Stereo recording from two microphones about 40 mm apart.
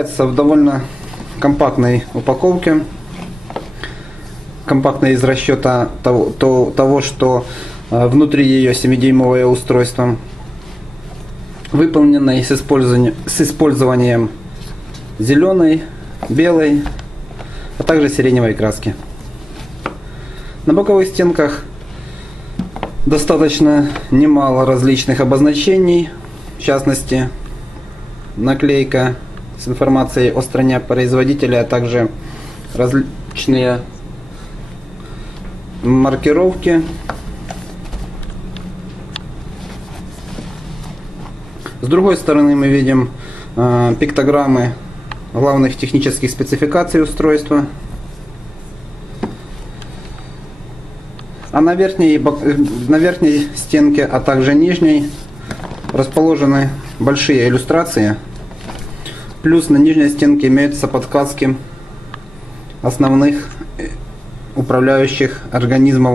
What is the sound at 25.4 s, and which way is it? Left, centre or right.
Speech, right.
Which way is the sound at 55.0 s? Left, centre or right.
Centre.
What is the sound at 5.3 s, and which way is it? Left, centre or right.
Speech, right.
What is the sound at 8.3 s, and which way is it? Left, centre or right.
Speech, right.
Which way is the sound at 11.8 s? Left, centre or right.
Right.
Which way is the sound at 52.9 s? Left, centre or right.
Right.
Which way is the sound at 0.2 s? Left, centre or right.
Centre.